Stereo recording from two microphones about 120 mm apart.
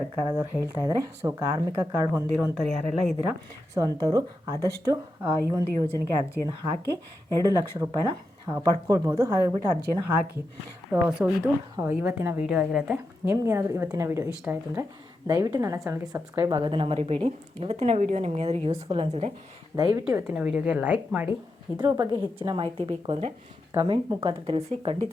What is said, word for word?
ಸರ್ಕಾರದವ್ರು ಹೇಳ್ತಾ ಇದ್ದಾರೆ. ಸೊ ಕಾರ್ಮಿಕ ಕಾರ್ಡ್ ಹೊಂದಿರೋಂಥವ್ರು ಯಾರೆಲ್ಲ ಇದ್ದೀರಾ, ಸೊ ಅಂಥವ್ರು ಆದಷ್ಟು ಈ ಒಂದು ಯೋಜನೆಗೆ ಅರ್ಜಿಯನ್ನು ಹಾಕಿ ಎರಡು ಲಕ್ಷ ರೂಪಾಯಿನ ಪಡ್ಕೊಳ್ಬೋದು. ಹಾಗಾಗಿಬಿಟ್ಟು ಅರ್ಜಿಯನ್ನು ಹಾಕಿ. ಸೊ ಇದು ಇವತ್ತಿನ ವೀಡಿಯೋ ಆಗಿರುತ್ತೆ. ನಿಮ್ಗೇನಾದರೂ ಇವತ್ತಿನ ವೀಡಿಯೋ ಇಷ್ಟ ಆಯಿತು ಅಂದರೆ ದಯವಿಟ್ಟು ನನ್ನ ಚಾನಲ್ಗೆ ಸಬ್ಸ್ಕ್ರೈಬ್ ಆಗೋದನ್ನು ಮರಿಬೇಡಿ. ಇವತ್ತಿನ ವೀಡಿಯೋ ನಿಮಗೇನಾದರೂ ಯೂಸ್ಫುಲ್ ಅನಿಸಿದರೆ ದಯವಿಟ್ಟು ಇವತ್ತಿನ ವೀಡಿಯೋಗೆ ಲೈಕ್ ಮಾಡಿ. ಇದ್ರ ಬಗ್ಗೆ ಹೆಚ್ಚಿನ ಮಾಹಿತಿ ಬೇಕು ಅಂದರೆ ಕಮೆಂಟ್ ಮುಖಾಂತರ ತಿಳಿಸಿ. ಖಂಡಿತ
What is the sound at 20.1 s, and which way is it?
A woman's voice, 20° right (ahead or behind).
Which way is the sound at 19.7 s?
5° right (ahead or behind).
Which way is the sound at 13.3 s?
20° right (ahead or behind).